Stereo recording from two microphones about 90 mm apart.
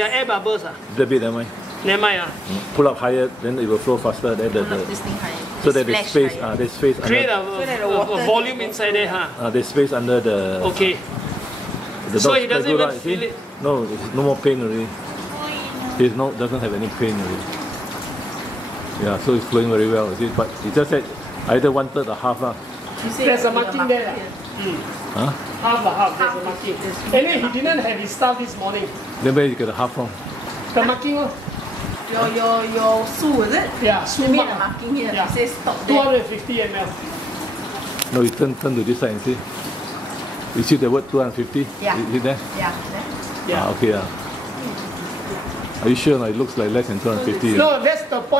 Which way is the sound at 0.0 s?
10° left (ahead or behind).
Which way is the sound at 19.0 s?
5° left (ahead or behind).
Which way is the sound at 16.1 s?
5° left (ahead or behind).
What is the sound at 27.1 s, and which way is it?
A woman's voice, 30° right (ahead or behind).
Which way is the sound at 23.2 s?
35° right (ahead or behind).